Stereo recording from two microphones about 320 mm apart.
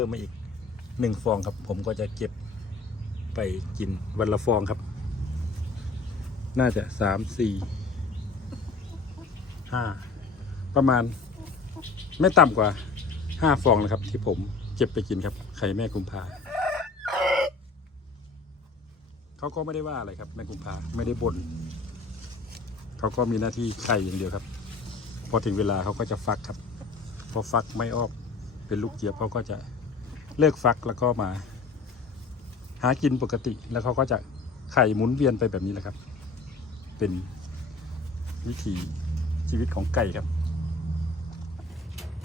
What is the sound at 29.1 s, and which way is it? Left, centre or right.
Speech, left.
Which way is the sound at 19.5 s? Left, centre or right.
Left.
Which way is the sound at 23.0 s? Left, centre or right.
Left.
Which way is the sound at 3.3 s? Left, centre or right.
Centre.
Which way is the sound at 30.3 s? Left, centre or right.
Centre.